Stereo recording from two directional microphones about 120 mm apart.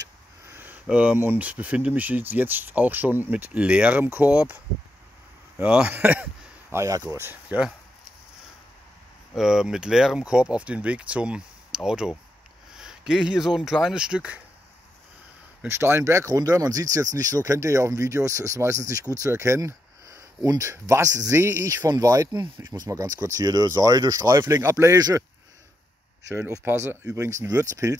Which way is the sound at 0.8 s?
10° right (ahead or behind).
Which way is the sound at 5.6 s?
10° right (ahead or behind).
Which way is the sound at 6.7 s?
25° right (ahead or behind).